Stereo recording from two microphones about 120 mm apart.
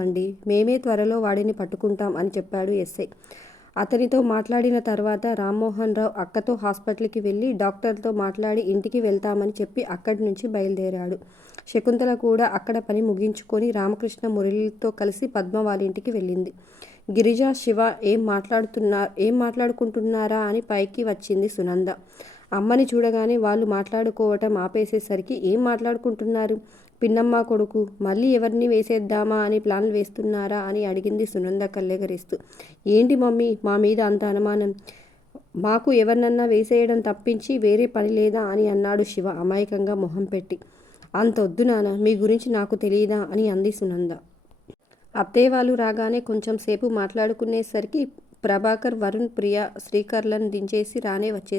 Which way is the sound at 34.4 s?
25° left (ahead or behind).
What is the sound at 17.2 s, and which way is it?
A woman's voice, 25° left (ahead or behind).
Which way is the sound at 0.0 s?
25° left (ahead or behind).